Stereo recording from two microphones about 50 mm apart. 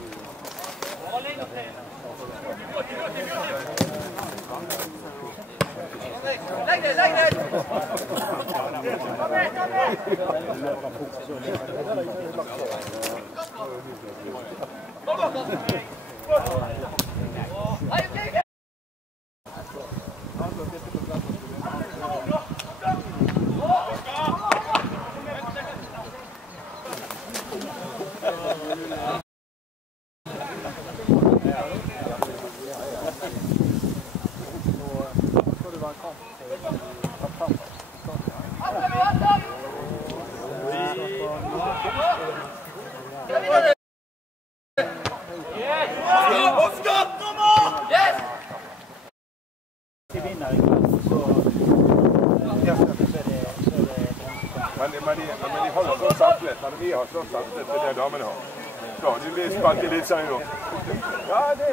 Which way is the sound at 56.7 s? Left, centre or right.
Right.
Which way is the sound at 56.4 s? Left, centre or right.
Right.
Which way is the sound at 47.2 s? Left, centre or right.
Centre.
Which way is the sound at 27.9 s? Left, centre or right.
Left.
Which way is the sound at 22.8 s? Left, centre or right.
Centre.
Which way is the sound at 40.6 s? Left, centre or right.
Left.